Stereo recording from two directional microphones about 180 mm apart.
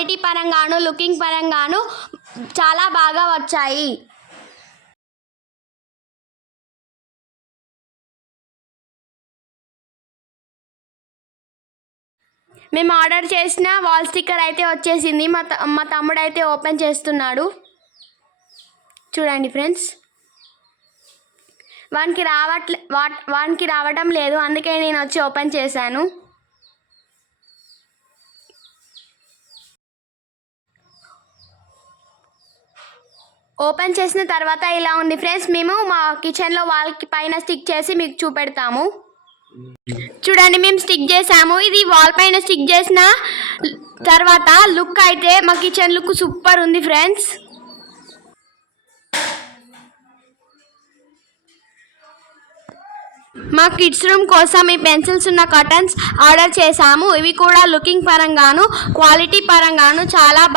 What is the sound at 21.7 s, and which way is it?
A woman's voice, 15° right (ahead or behind).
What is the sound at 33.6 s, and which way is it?
A woman's voice, 20° right (ahead or behind).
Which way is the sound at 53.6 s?
35° right (ahead or behind).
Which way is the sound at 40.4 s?
25° right (ahead or behind).